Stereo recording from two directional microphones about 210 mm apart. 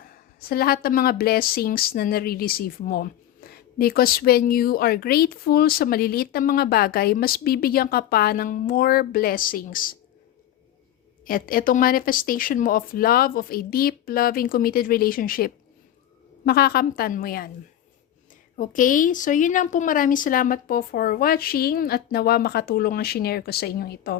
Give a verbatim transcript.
sa lahat ng mga blessings na nare-receive mo. Because when you are grateful sa maliliit na mga bagay, mas bibigyan ka pa ng more blessings. At itong manifestation mo of love, of a deep, loving, committed relationship, makakamtan mo yan. Okay? So, yun lang po. Maraming salamat po for watching at nawa makatulong ang shinare ko sa inyo ito.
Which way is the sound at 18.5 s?
40° left (ahead or behind).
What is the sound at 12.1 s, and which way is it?
A woman's voice, 40° left (ahead or behind).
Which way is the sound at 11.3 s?
40° left (ahead or behind).